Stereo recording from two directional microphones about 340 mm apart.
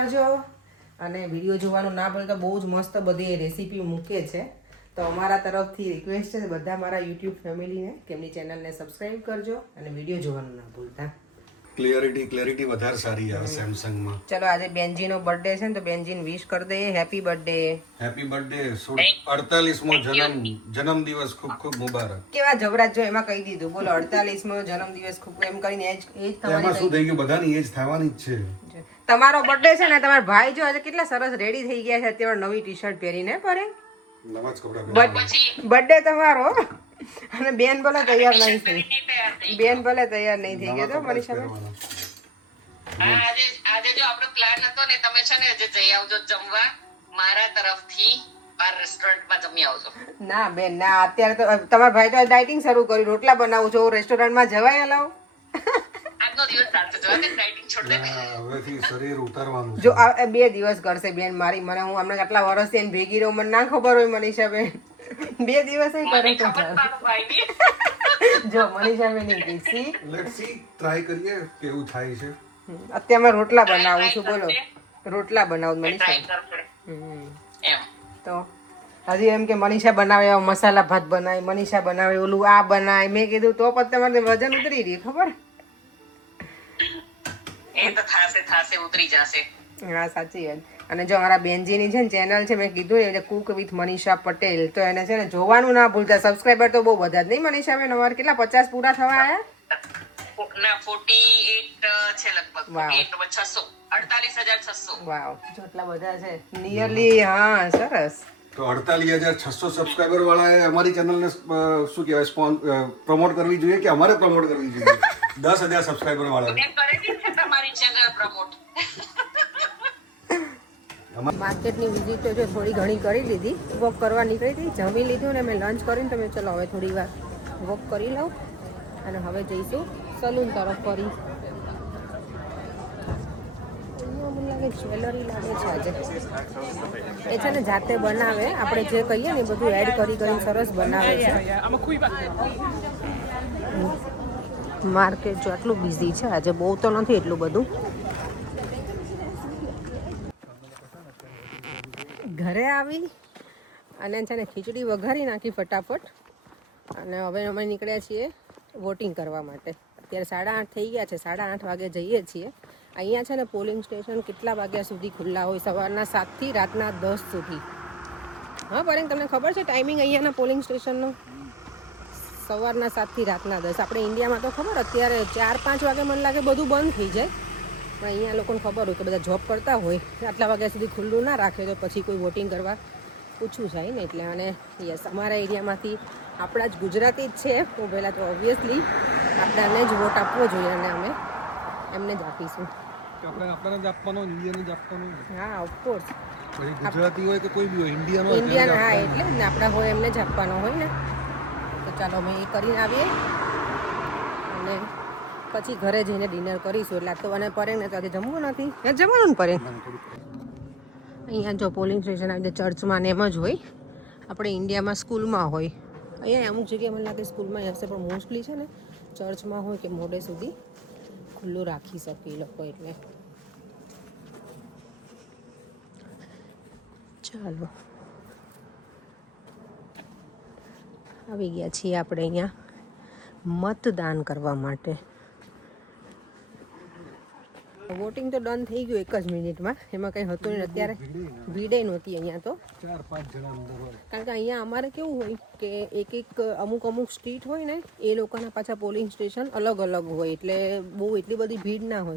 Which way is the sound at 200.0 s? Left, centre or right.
Centre.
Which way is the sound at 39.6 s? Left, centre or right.
Centre.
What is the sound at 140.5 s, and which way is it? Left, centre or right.
Speech, centre.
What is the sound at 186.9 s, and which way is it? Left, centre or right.
Speech, centre.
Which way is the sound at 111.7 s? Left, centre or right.
Centre.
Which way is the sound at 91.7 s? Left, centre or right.
Centre.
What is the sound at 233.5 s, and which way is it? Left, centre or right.
Speech, centre.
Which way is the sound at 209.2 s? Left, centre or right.
Centre.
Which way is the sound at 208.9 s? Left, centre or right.
Right.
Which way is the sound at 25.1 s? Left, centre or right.
Centre.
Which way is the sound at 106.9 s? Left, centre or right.
Centre.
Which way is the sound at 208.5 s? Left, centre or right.
Centre.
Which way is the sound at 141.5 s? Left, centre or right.
Right.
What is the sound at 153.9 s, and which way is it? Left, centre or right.
Speech, centre.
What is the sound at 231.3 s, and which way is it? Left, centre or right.
Speech, centre.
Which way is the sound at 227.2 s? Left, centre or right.
Centre.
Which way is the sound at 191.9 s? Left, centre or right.
Centre.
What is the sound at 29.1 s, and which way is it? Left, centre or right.
A woman's voice, centre.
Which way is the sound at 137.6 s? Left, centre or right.
Centre.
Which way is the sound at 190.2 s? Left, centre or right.
Centre.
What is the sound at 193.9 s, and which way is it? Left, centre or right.
Speech, right.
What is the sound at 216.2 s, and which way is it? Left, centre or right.
Speech, right.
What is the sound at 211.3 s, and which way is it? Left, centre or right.
Speech, centre.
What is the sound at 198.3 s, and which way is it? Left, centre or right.
Speech, centre.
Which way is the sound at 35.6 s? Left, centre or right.
Centre.